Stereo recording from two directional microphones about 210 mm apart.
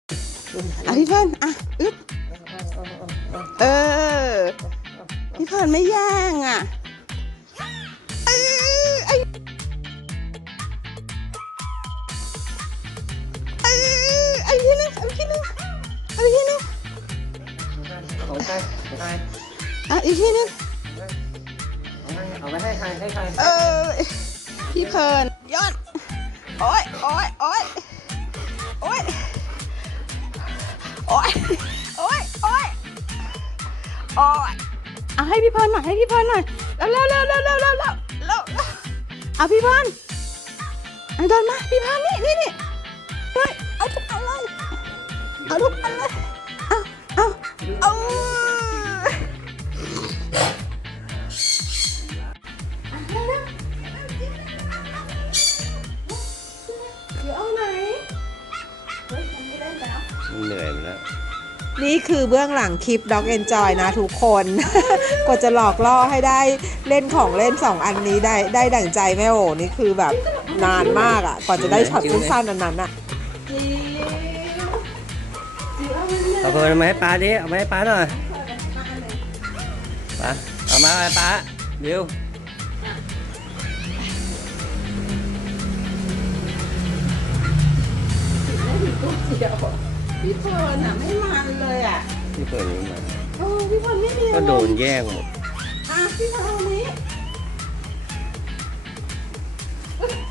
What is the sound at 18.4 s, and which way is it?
Speech, centre (ahead or behind).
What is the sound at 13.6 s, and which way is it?
Music, 15° left (ahead or behind).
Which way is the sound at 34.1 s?
5° right (ahead or behind).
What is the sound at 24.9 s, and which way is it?
Music, 20° left (ahead or behind).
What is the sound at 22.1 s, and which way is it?
Music, centre (ahead or behind).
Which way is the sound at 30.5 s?
Centre (ahead or behind).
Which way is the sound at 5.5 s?
15° left (ahead or behind).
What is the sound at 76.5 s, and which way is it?
Speech, 15° right (ahead or behind).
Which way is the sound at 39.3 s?
5° right (ahead or behind).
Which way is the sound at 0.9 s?
20° left (ahead or behind).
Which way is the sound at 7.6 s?
Centre (ahead or behind).